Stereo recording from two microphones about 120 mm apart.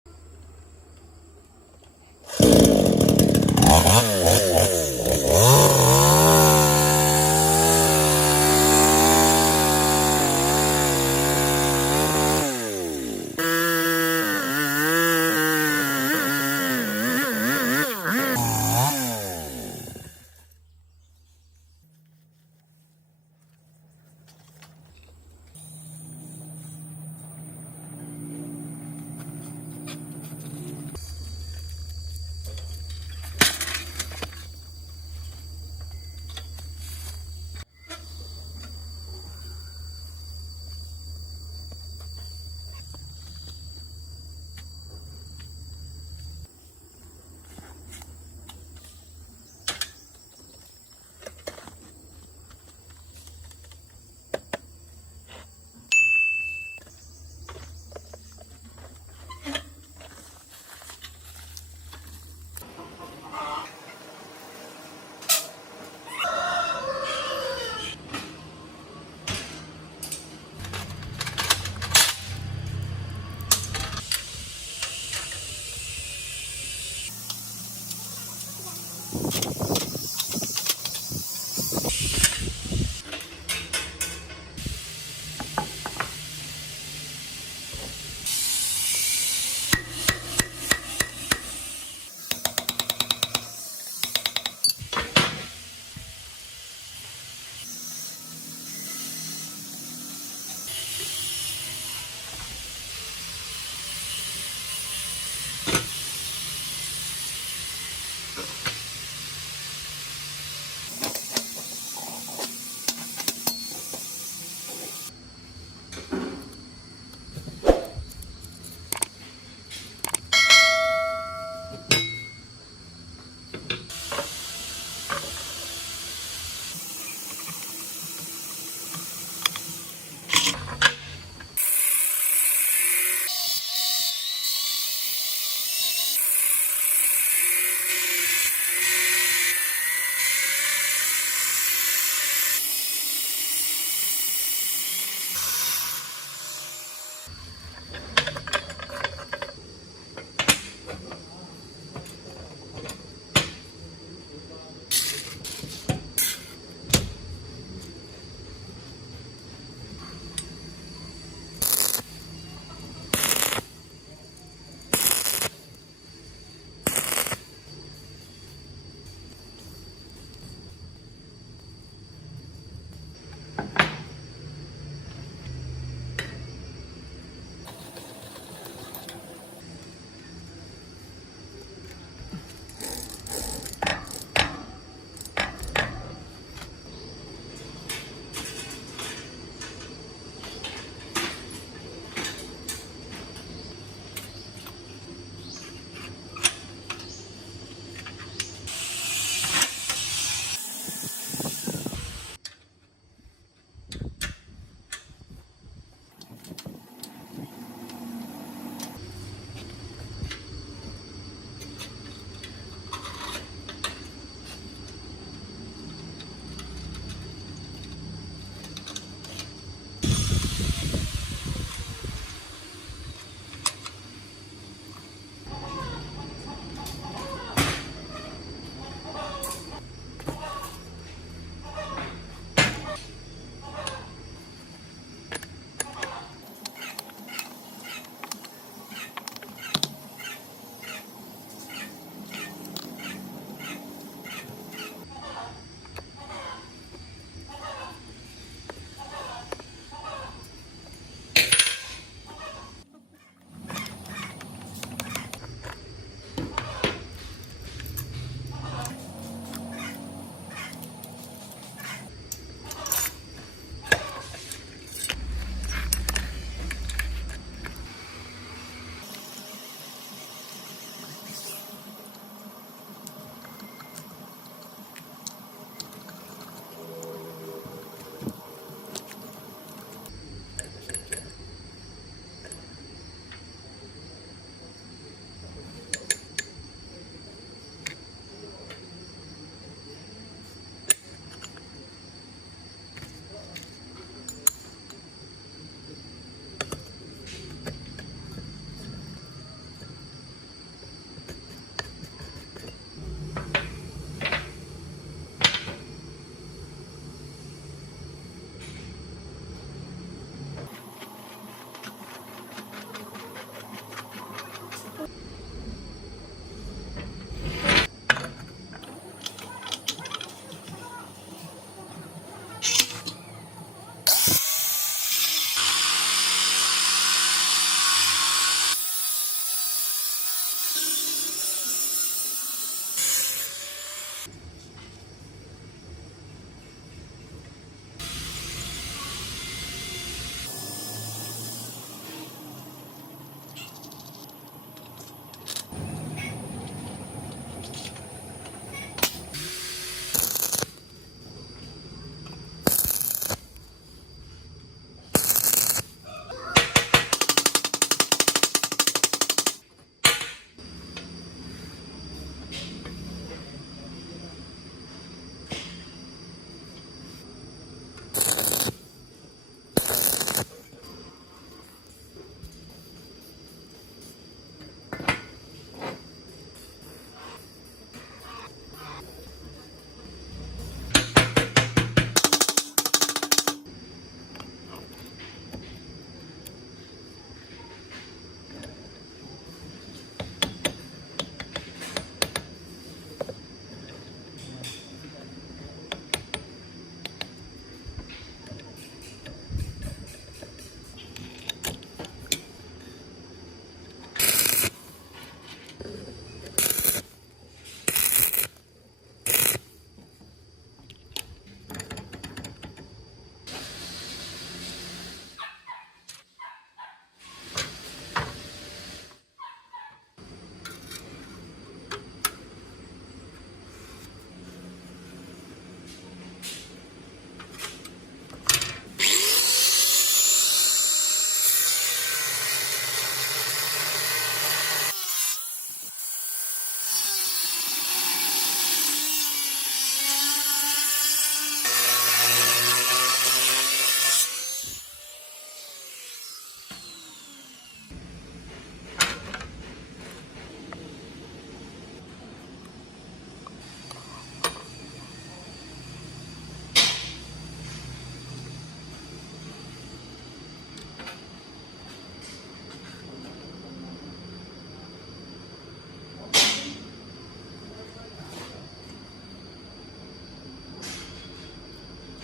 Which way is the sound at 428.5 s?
Centre (ahead or behind).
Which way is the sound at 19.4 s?
10° left (ahead or behind).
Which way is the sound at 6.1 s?
15° left (ahead or behind).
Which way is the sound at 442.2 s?
25° left (ahead or behind).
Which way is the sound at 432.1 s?
30° left (ahead or behind).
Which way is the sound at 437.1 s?
Centre (ahead or behind).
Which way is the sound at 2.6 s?
25° left (ahead or behind).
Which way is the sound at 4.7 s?
60° left (ahead or behind).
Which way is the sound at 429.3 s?
30° left (ahead or behind).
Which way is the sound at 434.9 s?
5° left (ahead or behind).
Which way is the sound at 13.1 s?
10° left (ahead or behind).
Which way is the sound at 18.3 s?
25° left (ahead or behind).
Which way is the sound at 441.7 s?
25° left (ahead or behind).